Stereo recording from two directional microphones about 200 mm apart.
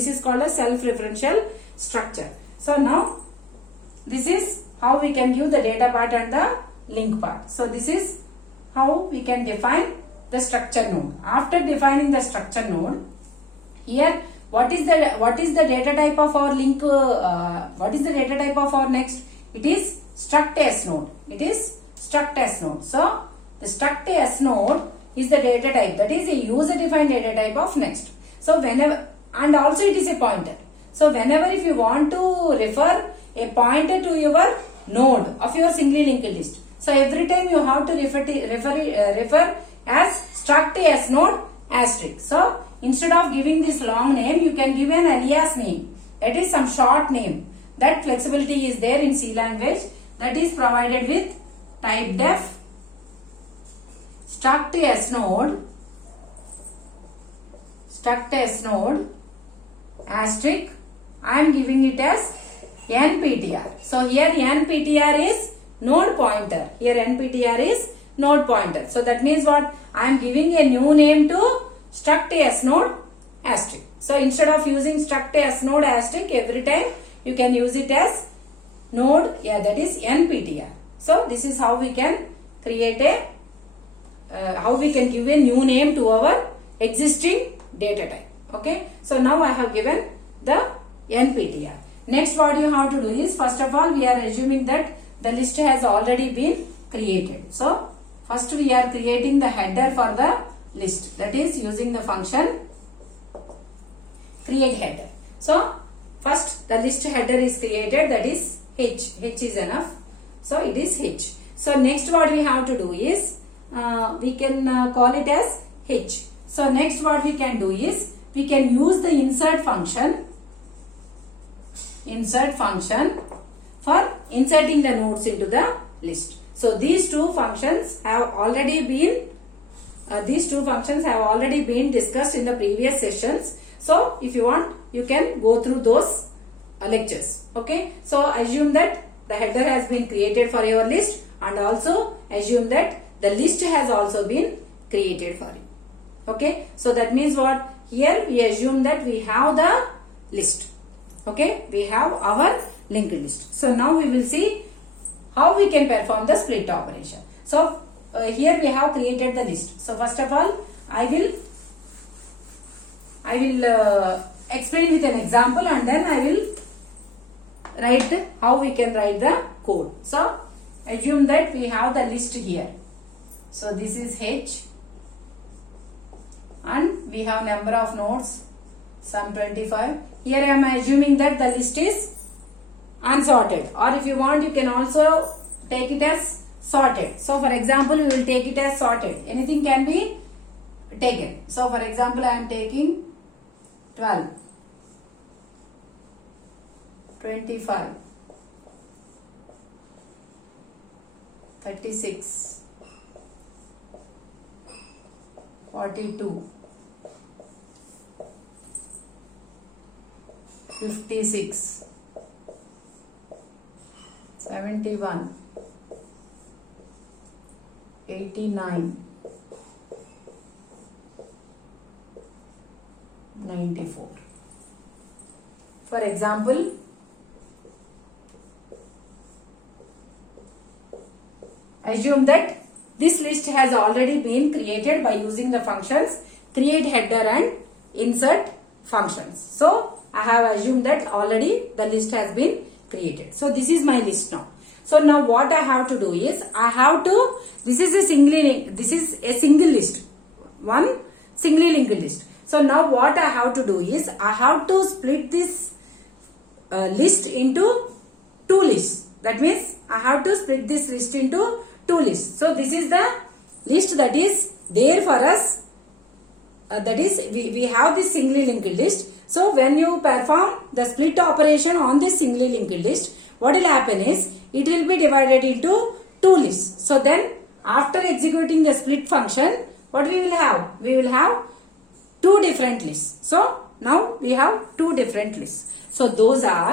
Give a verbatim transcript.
This is called a self-referential structure. So now this is how we can give the data part and the link part. So this is how we can define the structure node. After defining the structure node, here what is the what is the data type of our link? Uh, what is the data type of our next? It is struct S node. It is struct S node. So the struct S node is the data type. That is a user defined data type of next. So whenever, and also it is a pointer. So whenever if you want to refer a pointer to your node of your singly linked list, so every time you have to refer to, refer uh, refer as struct S node asterisk. So instead of giving this long name, you can give an alias name. That is some short name. That flexibility is there in C language. That is provided with type def struct S node struct S node asterisk. I am giving it as N P T R. So here N P T R is node pointer. Here N P T R is node pointer. So that means what? I am giving a new name to struct S node asterisk. So instead of using struct S node asterisk every time, you can use it as node. Yeah, that is N P T R. So this is how we can create a uh, how we can give a new name to our existing data type. Okay. So now I have given the N P T R. Next, what you have to do is, first of all, we are assuming that the list has already been created. So first we are creating the header for the list. That is using the function create header. So first the list header is created. That is H. H is enough. So it is H. So next what we have to do is uh, we can uh, call it as H. So next what we can do is we can use the insert function. Insert function for inserting the nodes into the list. So these two functions have already been uh, these two functions have already been discussed in the previous sessions. So if you want, you can go through those uh, lectures. Okay. So assume that the header has been created for your list, and also assume that the list has also been created for you. Okay. So that means what? Here we assume that we have the list. Okay, we have our linked list. So now we will see how we can perform the split operation. So uh, here we have created the list. So first of all, I will I will uh, explain with an example, and then I will write the, how we can write the code. So assume that we have the list here. So this is H, and we have number of nodes, some twenty-five. Here I am assuming that the list is unsorted, or if you want, you can also take it as sorted. So for example, we will take it as sorted. Anything can be taken. So for example, I am taking twelve, twenty-five, thirty-six, forty-two, fifty-six, seventy-one, eighty-nine, ninety-four. For example, assume that this list has already been created by using the functions create header and insert functions. So I have assumed that already the list has been created. So this is my list now. So now what I have to do is I have to, this is a singly, this is a single list, one singly linked list. So now what I have to do is I have to split this uh, list into two lists. That means I have to split this list into two lists. So this is the list that is there for us. Uh, that is, we, we have this singly linked list. So when you perform the split operation on this singly linked list, what will happen is it will be divided into two lists. So then after executing the split function, what we will have? We will have two different lists. So now we have two different lists. So those are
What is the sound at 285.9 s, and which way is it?
Speech, 30° left (ahead or behind).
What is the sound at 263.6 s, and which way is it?
A woman's voice, 20° right (ahead or behind).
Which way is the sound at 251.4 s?
10° right (ahead or behind).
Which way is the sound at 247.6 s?
5° left (ahead or behind).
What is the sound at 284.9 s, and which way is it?
Speech, centre (ahead or behind).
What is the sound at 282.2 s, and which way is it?
A woman's voice, 20° right (ahead or behind).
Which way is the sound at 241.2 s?
25° left (ahead or behind).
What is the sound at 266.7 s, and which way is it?
A woman's voice, 20° right (ahead or behind).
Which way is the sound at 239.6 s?
15° left (ahead or behind).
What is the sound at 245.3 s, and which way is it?
A woman's voice, 25° left (ahead or behind).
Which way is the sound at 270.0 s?
20° right (ahead or behind).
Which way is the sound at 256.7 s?
15° right (ahead or behind).